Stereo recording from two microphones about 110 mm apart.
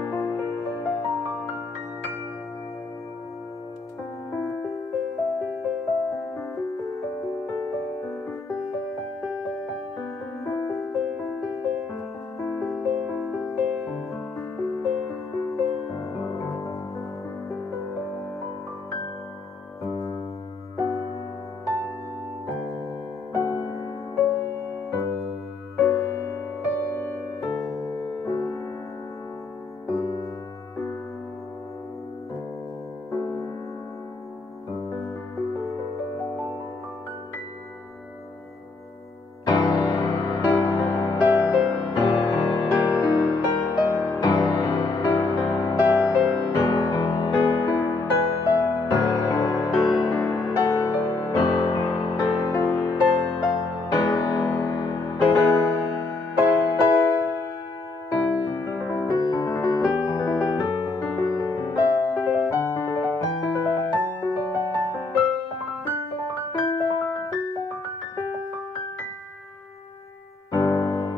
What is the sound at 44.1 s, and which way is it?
Music, 35° left (ahead or behind).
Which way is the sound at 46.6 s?
35° left (ahead or behind).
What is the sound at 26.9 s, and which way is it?
Piano, 20° left (ahead or behind).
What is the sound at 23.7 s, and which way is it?
Music, 30° left (ahead or behind).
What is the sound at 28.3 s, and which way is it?
Music, 35° left (ahead or behind).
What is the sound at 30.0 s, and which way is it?
Music, 40° left (ahead or behind).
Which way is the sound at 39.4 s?
30° left (ahead or behind).